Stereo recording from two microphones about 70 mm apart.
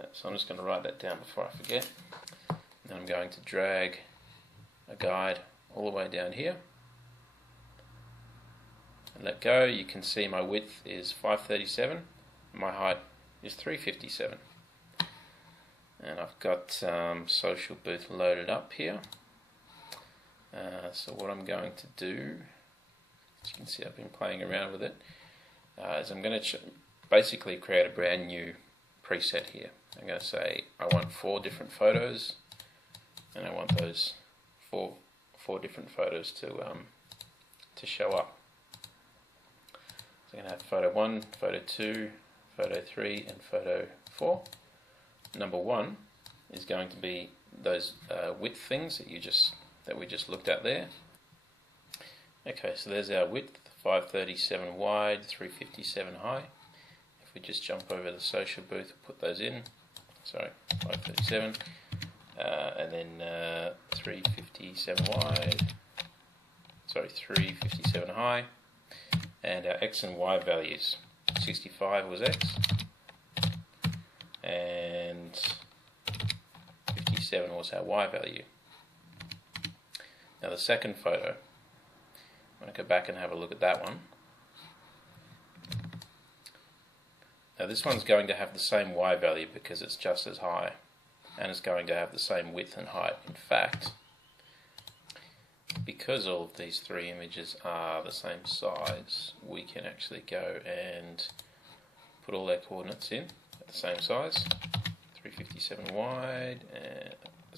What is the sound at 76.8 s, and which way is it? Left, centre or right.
Typing, left.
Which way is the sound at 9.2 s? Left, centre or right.
Centre.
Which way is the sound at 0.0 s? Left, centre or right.
Centre.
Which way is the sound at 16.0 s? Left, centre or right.
Centre.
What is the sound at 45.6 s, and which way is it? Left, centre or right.
Speech, centre.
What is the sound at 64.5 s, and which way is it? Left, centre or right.
Speech, centre.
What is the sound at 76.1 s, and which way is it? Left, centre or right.
Typing, centre.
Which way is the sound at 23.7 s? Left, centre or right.
Centre.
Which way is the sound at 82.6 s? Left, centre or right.
Centre.